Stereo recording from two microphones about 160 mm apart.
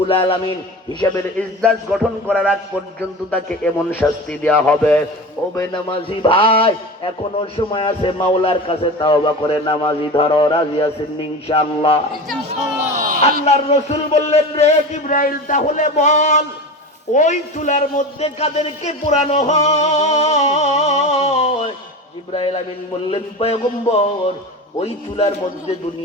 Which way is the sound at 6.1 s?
35° left (ahead or behind).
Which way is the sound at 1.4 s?
5° left (ahead or behind).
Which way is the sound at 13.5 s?
45° left (ahead or behind).